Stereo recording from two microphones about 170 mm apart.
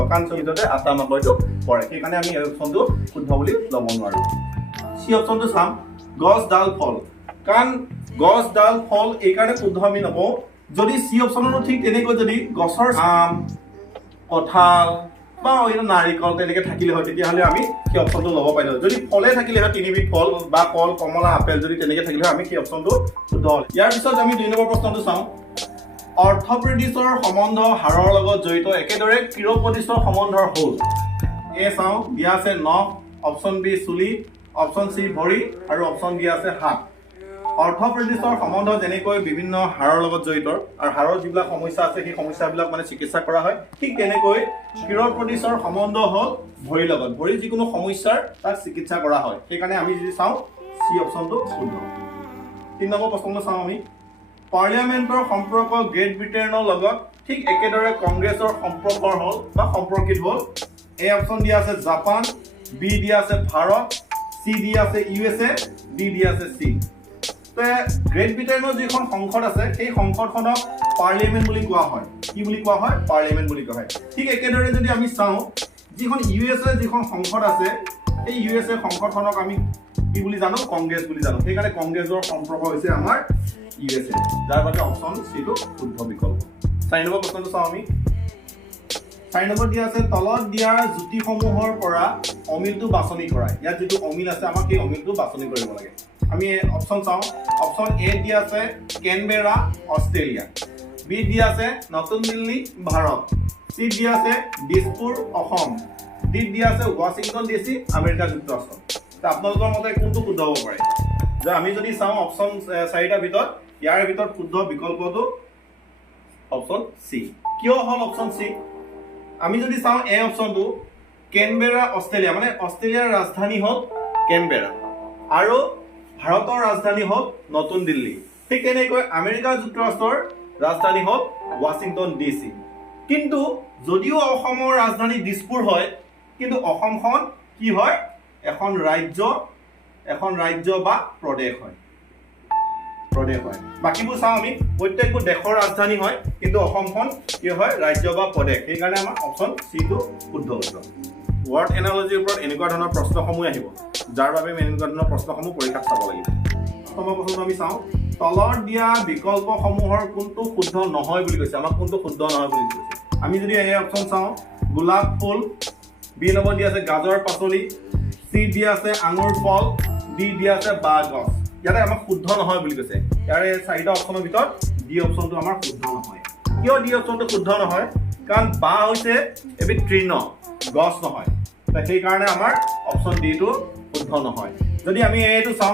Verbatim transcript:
সকান চহিততে আটা মাকৈটো পৰে সেইকাৰণে আমি এই অপচনটো শুদ্ধ বুলি ল'ব নোৱাৰো সি অপচনটো চাম গছ ডাল ফল কাৰণ গছ ডাল ফল এই কাৰণে শুদ্ধ আমি নকওঁ যদি সি অপচনটো ঠিক তেনেকৈ যদি গছৰ আম কঁঠাল বা অন্য নাৰিকল তেনেকৈ থাকিলে হয় তেতিয়াহ'লে আমি সেই অপচনটো ল'ব পাৰিলো যদি ফলে থাকিলে হয় তিনিবিধ ফল বা কল কমলা আপেল যদি তেনেকৈ থাকিলে হয় আমি সেই অপচনটো শুদ্ধ হ'ল ইয়াৰ পিছত আমি দুই নম্বৰ প্ৰশ্নটো চাওঁ অৰ্থপ্ৰদিশৰ সম্বন্ধ হাৰৰ লগত জড়িত একেদৰে কিৰপদিশৰ সম্বন্ধৰ হ'ল এ চাওঁ দিয়া আছে নখ অপচন বি চুলি অপচন চি ভৰি আৰু অপচন ডি আছে হাত অৰ্থপ্ৰদিশৰ সম্বন্ধ যেনেকৈ বিভিন্ন হাড়ৰ লগত জড়িত আৰু হাড়ৰ যিবিলাক সমস্যা আছে সেই সমস্যাবিলাক মানে চিকিৎসা কৰা হয় ঠিক তেনেকৈ কিৰপদিশৰ সম্বন্ধ হ'ল ভৰিৰ লগত ভৰি যিকোনো সমস্যাৰ তাক চিকিৎসা কৰা হয় সেইকাৰণে আমি যদি চাওঁ সি অপচনটো শুদ্ধ তিন নম্বৰ প্ৰশ্নটো চাওঁ আমি পাৰ্লিয়ামেণ্টৰ সম্পৰ্ক গ্ৰেট ব্ৰিটেইনৰ লগত ঠিক একেদৰে কংগ্ৰেছৰ সম্পৰ্কৰ হ'ল বা সম্পৰ্কিত হ'ল এ অপচন দিয়া আছে জাপান বি দিয়া আছে ভাৰত চি দিয়া আছে ইউ এছ এ ডি দিয়া আছে চি গ্ৰেট ব্ৰিটেইনৰ যিখন সংসদ আছে সেই সংসদখনক পাৰ্লিয়ামেণ্ট বুলি কোৱা হয় কি বুলি কোৱা হয় পাৰ্লিয়ামেণ্ট বুলি কোৱা হয় ঠিক একেদৰে যদি আমি চাওঁ যিখন ইউ এছ এ যিখন সংসদ আছে এই ইউ এছ এ সংসদখনক আমি কি বুলি জানো কংগ্ৰেছ বুলি জানো সেইকাৰণে কংগ্ৰেছৰ সম্পৰ্ক হৈছে আমাৰ ইউ এছ এ যাৰ বাবে অপচন চিটো শুদ্ধ বিকল্প চাৰি নম্বৰ প্ৰশ্নটো চাওঁ আমি চাৰি নম্বৰ দিয়া আছে তলত দিয়া যুক্তিসমূহৰ পৰা অমিলটো বাছনি কৰা ইয়াত যিটো অমিল আছে আমাক সেই অমিলটো বাছনি কৰিব লাগে আমি অপচন চাওঁ অপচন এ দিয়া আছে কেনবেৰা অষ্ট্ৰেলিয়া বি দিয়া আছে নতুন দিল্লী ভাৰত চি দিয়া আছে দিছপুৰ অসম ডি দিয়া আছে ৱাশ্বিংটন ডি চি আমেৰিকা যুক্তৰাষ্ট্ৰ আপোনালোকৰ মতে কোনটো শুদ্ধ হ'ব পাৰে যে আমি যদি চাওঁ অপচন চাৰিটাৰ ভিতৰত ইয়াৰ ভিতৰত শুদ্ধ বিকল্পটো অপচন চি কিয় হ'ল অপচন চি আমি যদি চাওঁ এ অপচনটো কেনবেৰা অষ্ট্ৰেলিয়া মানে অষ্ট্ৰেলিয়াৰ ৰাজধানী হ'ল কেনবেৰা আৰু ভাৰতৰ ৰাজধানী হ'ল নতুন দিল্লী ঠিক তেনেকৈ আমেৰিকা যুক্তৰাষ্ট্ৰৰ ৰাজধানী হ'ল ৱাশ্বিংটন ডি চি কিন্তু যদিও অসমৰ ৰাজধানী দিছপুৰ হয় কিন্তু অসমখন কি হয় এখন ৰাজ্য এখন ৰাজ্য বা প্ৰদেশ হয় প্ৰদেশ হয় বাকিবোৰ চাওঁ আমি প্ৰত্যেকবোৰ দেশৰ ৰাজধানী হয় কিন্তু অসমখন কি হয় ৰাজ্য বা প্ৰদেশ সেইকাৰণে আমাৰ অপচন চিটো শুদ্ধ উত্তৰ ৱৰ্ড এনালজিৰ ওপৰত এনেকুৱা ধৰণৰ প্ৰশ্নসমূহ আহিব যাৰ বাবে আমি এনেকুৱা ধৰণৰ প্ৰশ্নসমূহ পৰীক্ষাত চাব লাগিব প্ৰথম প্ৰশ্ন আমি চাওঁ তলত দিয়া বিকল্পসমূহৰ কোনটো শুদ্ধ নহয় বুলি কৈছে আমাক কোনটো শুদ্ধ নহয় বুলি কৈছে আমি যদি এই অপচন চাওঁ গোলাপ ফুল বি নম্বৰ দিয়া আছে গাজৰ পাচলি চি দিয়া আছে আঙুৰ ফল ডি দিয়া আছে বাঁহ গছ ইয়াতে আমাক শুদ্ধ নহয় বুলি কৈছে ইয়াৰে চাৰিটা অপচনৰ ভিতৰত ডি অপচনটো আমাৰ শুদ্ধ নহয় কিয় ডি অপচনটো শুদ্ধ নহয় কাৰণ বাঁহ হৈছে এবিধ তৃণ গছ নহয় সেইকাৰণে আমাৰ অপচন ডি টো শুদ্ধ নহয় যদি আমি এইটো চাওঁ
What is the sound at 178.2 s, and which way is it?
Speech, 20° left (ahead or behind).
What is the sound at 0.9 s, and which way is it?
A man's voice, 15° left (ahead or behind).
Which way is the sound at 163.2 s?
20° left (ahead or behind).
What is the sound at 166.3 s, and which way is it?
Speech, centre (ahead or behind).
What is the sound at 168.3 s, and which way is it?
Speech, 15° left (ahead or behind).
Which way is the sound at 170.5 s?
Centre (ahead or behind).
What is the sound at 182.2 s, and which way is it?
Speech, centre (ahead or behind).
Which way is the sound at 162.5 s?
Centre (ahead or behind).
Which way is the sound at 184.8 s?
20° left (ahead or behind).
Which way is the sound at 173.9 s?
Centre (ahead or behind).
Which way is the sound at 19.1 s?
20° left (ahead or behind).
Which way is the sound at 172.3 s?
20° left (ahead or behind).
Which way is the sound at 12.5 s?
20° left (ahead or behind).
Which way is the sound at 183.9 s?
Centre (ahead or behind).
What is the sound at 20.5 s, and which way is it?
Speech, centre (ahead or behind).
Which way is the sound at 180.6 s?
Centre (ahead or behind).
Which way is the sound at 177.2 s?
Centre (ahead or behind).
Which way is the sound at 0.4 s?
Centre (ahead or behind).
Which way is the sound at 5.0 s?
25° left (ahead or behind).